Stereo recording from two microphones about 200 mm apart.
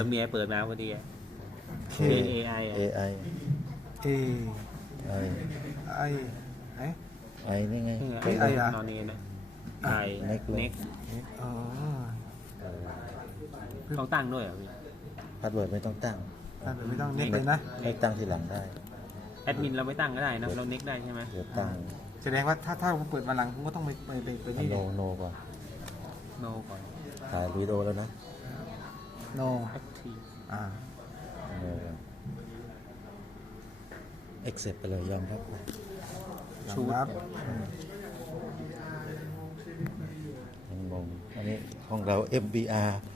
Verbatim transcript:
เมียเปิดมาพอดีเค เอ ไอ เอ ไอ เอ ไอ ไอไอไอนี่ไงไอไออะนอนนี่นะไอเน็กเน็กอ๋อต้องตั้งด้วยเหรอพี่พาสเวิร์ดไม่ต้องตั้งพาสเวิร์ดไม่ต้องเน็กเลยนะให้ตั้งทีหลังได้แอดมินเราไม่ตั้งก็ได้นะเราเน็กได้ใช่ไหมเดี๋ยวตั้งแสดงว่าถ้าถ้าผมเปิดมาหลังผมก็ต้องไปไปไปไปนี่โนโนก่อนโนก่อนถ่ายวิดีโอแล้วนะโนแอคทีฟอ่าเอ็กเซปไปเลยยอมครับชูครับงงอันนี้ของเรา เอ็ม บี อาร์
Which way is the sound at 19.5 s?
10° right (ahead or behind).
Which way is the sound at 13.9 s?
10° right (ahead or behind).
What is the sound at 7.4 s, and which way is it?
Speech, 25° right (ahead or behind).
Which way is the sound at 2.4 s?
20° right (ahead or behind).